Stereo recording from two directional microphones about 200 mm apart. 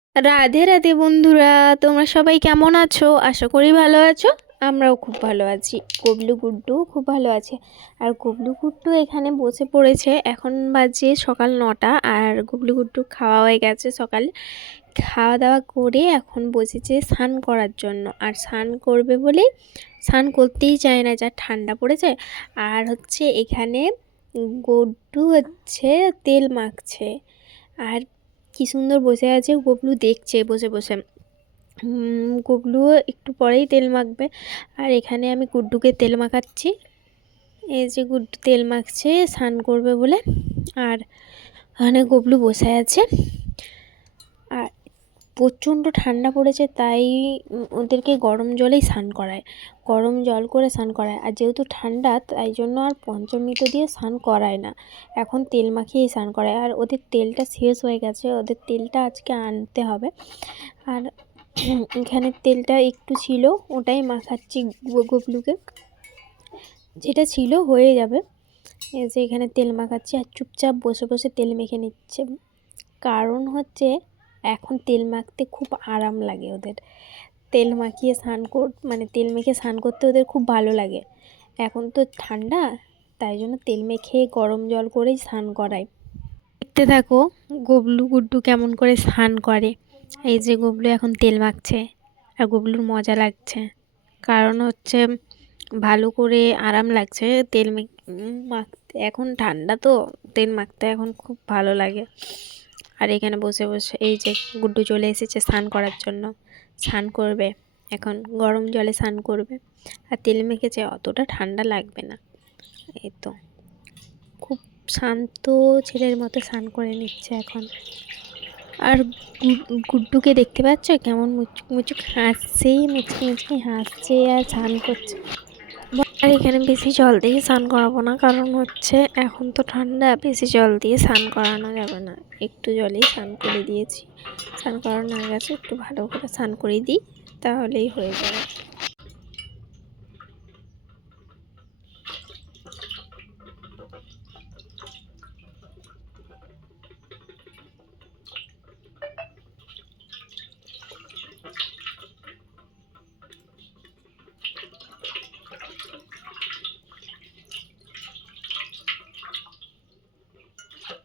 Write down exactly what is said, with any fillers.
রাধে রাধে বন্ধুরা, তোমরা সবাই কেমন আছো? আশা করি ভালো আছো। আমরাও খুব ভালো আছি। গুবলু গুড্ডু খুব ভালো আছে। আর গুবলু গুড্ডু এখানে বসে পড়েছে। এখন বাজে সকাল নটা আর গুবলু গুড্ডু খাওয়া হয়ে গেছে। সকালে খাওয়া দাওয়া করে এখন বসেছে স্নান করার জন্য। আর স্নান করবে বলে স্নান করতেই চায় না, যা ঠান্ডা পড়েছে। আর হচ্ছে এখানে গুড্ডু হচ্ছে তেল মাখছে আর কি সুন্দর বসে আছে। গুবলু দেখছে বসে বসে। গুবলু একটু পরেই তেল মাখবে। আর এখানে আমি গুড্ডুকে তেল মাখাচ্ছি। এই যে গুড্ডু তেল মাখছে স্নান করবে বলে। আর ওখানে গুবলু বসে আছে। আর প্রচণ্ড ঠান্ডা পড়েছে, তাই ওদেরকে গরম জলেই স্নান করায়, গরম জল করে স্নান করায়। আর যেহেতু ঠান্ডা তাই জন্য আর পঞ্চমৃত দিয়ে স্নান করায় না, এখন তেল মাখিয়েই স্নান করায়। আর ওদের তেলটা শেষ হয়ে গেছে, ওদের তেলটা আজকে আনতে হবে। আর এখানে তেলটা একটু ছিল, ওটাই মাখাচ্ছি গুবলুকে। যেটা ছিল হয়ে যাবে। এই যে এখানে তেল মাখাচ্ছি আর চুপচাপ বসে বসে তেল মেখে নিচ্ছে। কারণ হচ্ছে এখন তেল মাখতে খুব আরাম লাগে ওদের। তেল মাখিয়ে স্নান কর মানে তেল মেখে স্নান করতে ওদের খুব ভালো লাগে। এখন তো ঠান্ডা, তাই জন্য তেল মেখে গরম জল করেই স্নান করায়। দেখতে থাকো গুবলু গুড্ডু কেমন করে স্নান করে। এই যে গুবলু এখন তেল মাখছে আর গুবলুর মজা লাগছে, কারণ হচ্ছে ভালো করে আরাম লাগছে তেল মাখতে। এখন ঠান্ডা তো তেল মাখতে এখন খুব ভালো লাগে। আর এখানে বসে বসে এই যে গুড্ডু চলে এসেছে স্নান করার জন্য। স্নান করবে এখন, গরম জলে স্নান করবে। আর তেল মেখেছে, অতটা ঠান্ডা লাগবে না। এই তো খুব শান্ত ছেলের মতো স্নান করে নিচ্ছে এখন। আর গুড্ডুকে দেখতে পাচ্ছ কেমন মুচুক মুচুক হাসছে, মুচকি মুচকি হাসছে আর স্নান করছে। আর এখানে বেশি জল দিয়ে স্নান করাবো না, কারণ হচ্ছে এখন তো ঠান্ডা, বেশি জল দিয়ে স্নান করানো যাবে না। একটু জলেই স্নান করে দিয়েছি। স্নান করানো হয়ে গেছে, একটু ভালো করে স্নান করে দিই তাহলেই হয়ে যাবে।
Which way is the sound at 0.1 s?
55° right (ahead or behind).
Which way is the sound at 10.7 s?
55° right (ahead or behind).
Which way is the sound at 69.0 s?
40° right (ahead or behind).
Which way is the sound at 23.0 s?
55° right (ahead or behind).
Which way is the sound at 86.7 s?
60° right (ahead or behind).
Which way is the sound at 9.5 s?
45° right (ahead or behind).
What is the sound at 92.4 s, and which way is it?
A woman's voice, 60° right (ahead or behind).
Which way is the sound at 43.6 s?
50° right (ahead or behind).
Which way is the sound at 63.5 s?
25° right (ahead or behind).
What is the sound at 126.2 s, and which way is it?
A woman's voice, 65° right (ahead or behind).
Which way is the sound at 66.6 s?
40° right (ahead or behind).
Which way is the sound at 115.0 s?
45° right (ahead or behind).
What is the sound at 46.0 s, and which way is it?
Speech, 40° right (ahead or behind).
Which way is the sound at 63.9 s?
35° right (ahead or behind).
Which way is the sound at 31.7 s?
45° right (ahead or behind).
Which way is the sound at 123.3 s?
35° right (ahead or behind).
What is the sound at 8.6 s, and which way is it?
Speech, 20° right (ahead or behind).